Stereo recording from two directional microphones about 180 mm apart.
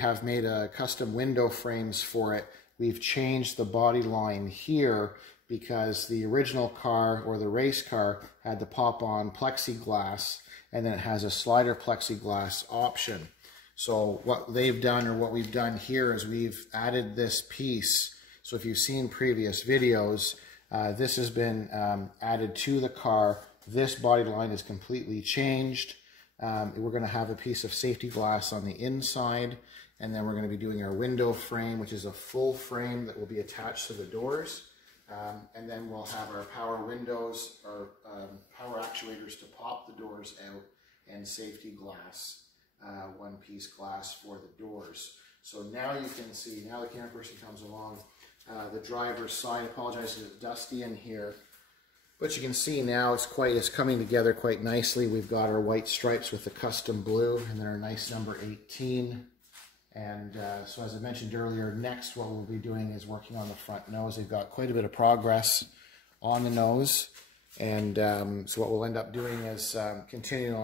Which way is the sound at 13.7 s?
40° left (ahead or behind).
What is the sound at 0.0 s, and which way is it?
Speech, 55° left (ahead or behind).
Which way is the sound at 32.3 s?
10° left (ahead or behind).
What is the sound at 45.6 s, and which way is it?
Speech, 5° left (ahead or behind).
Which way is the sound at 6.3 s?
40° left (ahead or behind).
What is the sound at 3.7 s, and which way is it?
Speech, 45° left (ahead or behind).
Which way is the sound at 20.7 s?
40° left (ahead or behind).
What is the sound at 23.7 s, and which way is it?
Speech, 40° left (ahead or behind).